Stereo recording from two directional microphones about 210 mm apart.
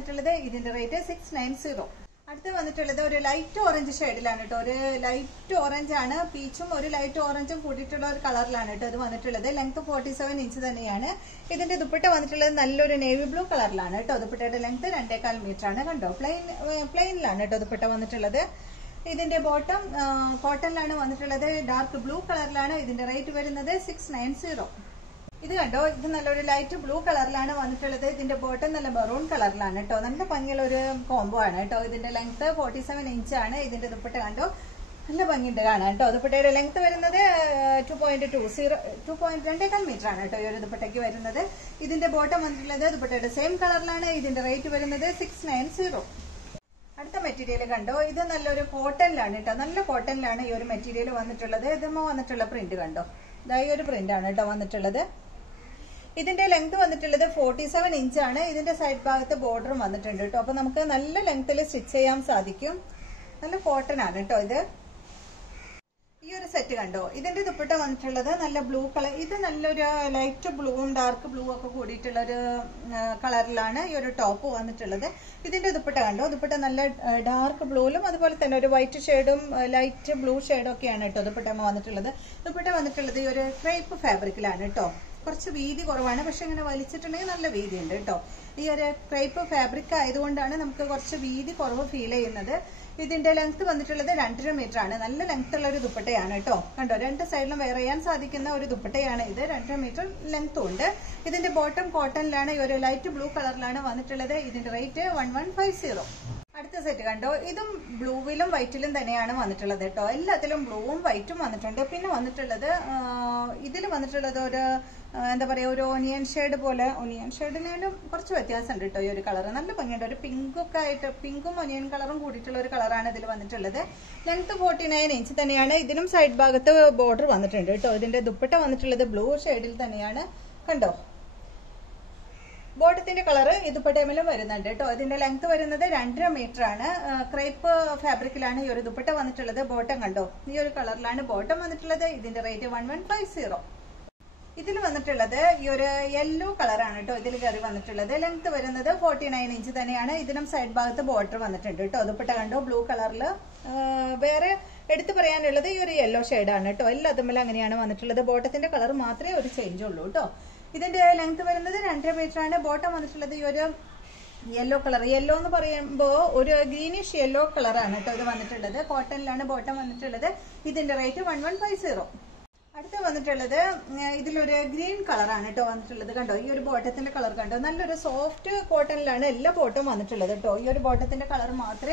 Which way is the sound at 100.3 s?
10° left (ahead or behind).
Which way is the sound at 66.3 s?
10° left (ahead or behind).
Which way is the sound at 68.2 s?
10° left (ahead or behind).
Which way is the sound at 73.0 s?
10° left (ahead or behind).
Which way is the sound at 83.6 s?
10° left (ahead or behind).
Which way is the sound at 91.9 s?
10° left (ahead or behind).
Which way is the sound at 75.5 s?
10° left (ahead or behind).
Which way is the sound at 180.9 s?
15° left (ahead or behind).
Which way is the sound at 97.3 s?
10° left (ahead or behind).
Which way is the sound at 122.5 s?
10° left (ahead or behind).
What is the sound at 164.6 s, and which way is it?
A woman's voice, 20° left (ahead or behind).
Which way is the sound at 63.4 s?
10° left (ahead or behind).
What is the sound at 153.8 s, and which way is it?
A woman's voice, 35° left (ahead or behind).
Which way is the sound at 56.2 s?
35° left (ahead or behind).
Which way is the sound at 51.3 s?
10° left (ahead or behind).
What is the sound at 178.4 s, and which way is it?
A woman's voice, 35° left (ahead or behind).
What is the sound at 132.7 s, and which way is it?
A woman's voice, 45° left (ahead or behind).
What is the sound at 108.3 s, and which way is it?
A woman's voice, 10° left (ahead or behind).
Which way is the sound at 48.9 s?
15° left (ahead or behind).